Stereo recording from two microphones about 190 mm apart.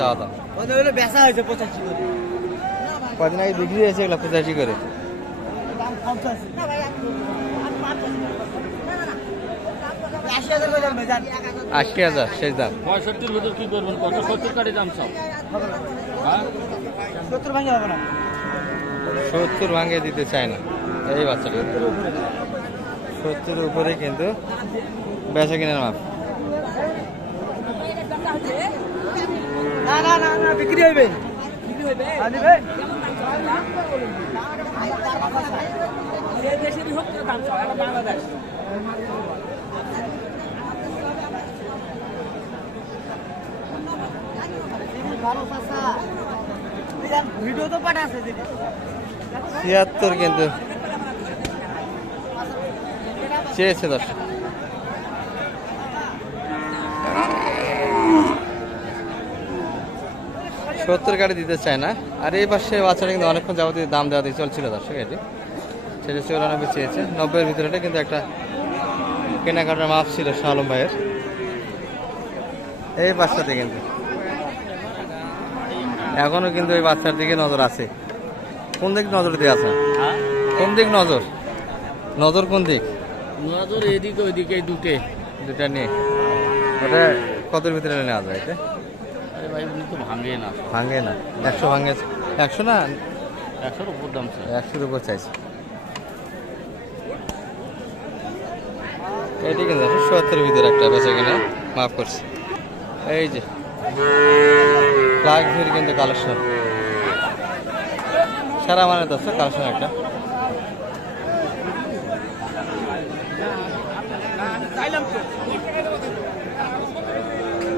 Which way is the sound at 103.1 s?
Centre (ahead or behind).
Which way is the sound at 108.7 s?
5° left (ahead or behind).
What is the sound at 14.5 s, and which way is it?
Speech, 55° right (ahead or behind).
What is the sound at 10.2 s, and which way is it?
Speech, 30° left (ahead or behind).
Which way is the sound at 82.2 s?
30° left (ahead or behind).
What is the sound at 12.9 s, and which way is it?
Speech, 50° right (ahead or behind).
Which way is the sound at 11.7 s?
5° left (ahead or behind).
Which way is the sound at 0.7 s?
50° right (ahead or behind).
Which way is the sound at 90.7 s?
15° left (ahead or behind).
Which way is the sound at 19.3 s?
10° left (ahead or behind).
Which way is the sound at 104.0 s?
50° right (ahead or behind).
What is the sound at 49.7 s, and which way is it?
Speech, 10° left (ahead or behind).